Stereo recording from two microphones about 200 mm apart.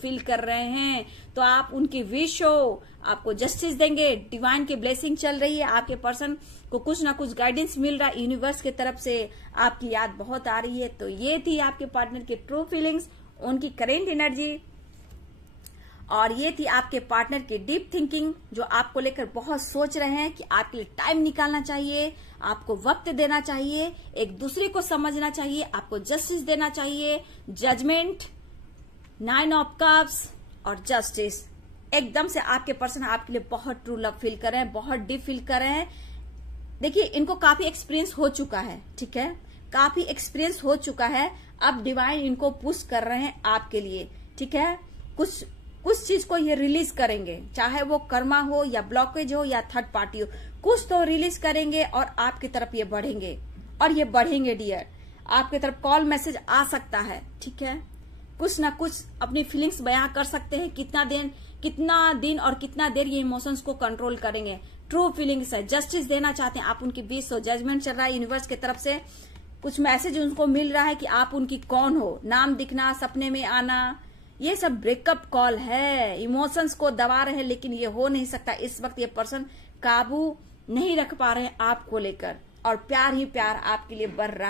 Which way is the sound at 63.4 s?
25° left (ahead or behind).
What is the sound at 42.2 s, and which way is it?
A woman's voice, 20° left (ahead or behind).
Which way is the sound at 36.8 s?
20° left (ahead or behind).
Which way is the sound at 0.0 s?
25° left (ahead or behind).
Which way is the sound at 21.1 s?
20° left (ahead or behind).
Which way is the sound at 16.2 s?
15° left (ahead or behind).